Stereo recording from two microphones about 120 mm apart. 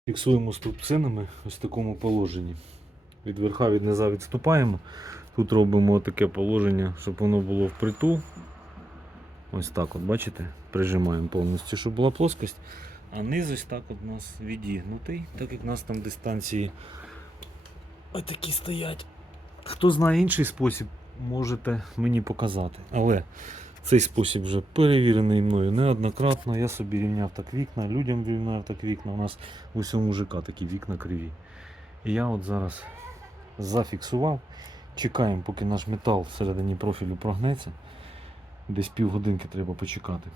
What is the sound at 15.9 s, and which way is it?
Speech, 90° right.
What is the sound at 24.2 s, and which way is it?
Speech, 45° right (ahead or behind).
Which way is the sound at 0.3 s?
65° right (ahead or behind).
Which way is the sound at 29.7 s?
35° right (ahead or behind).